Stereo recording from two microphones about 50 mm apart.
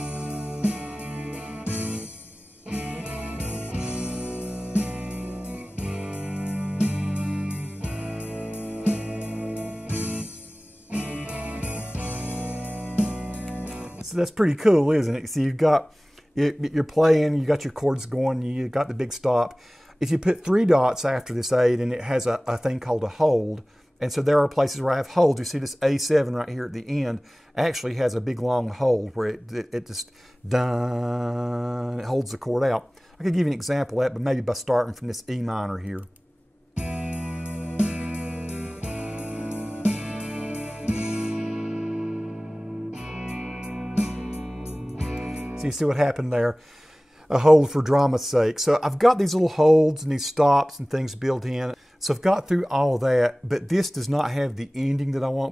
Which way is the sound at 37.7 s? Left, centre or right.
Centre.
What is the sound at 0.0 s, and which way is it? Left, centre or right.
Music, right.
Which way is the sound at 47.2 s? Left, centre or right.
Centre.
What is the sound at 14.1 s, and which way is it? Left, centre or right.
Speech, centre.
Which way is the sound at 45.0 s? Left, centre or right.
Centre.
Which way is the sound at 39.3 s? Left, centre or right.
Right.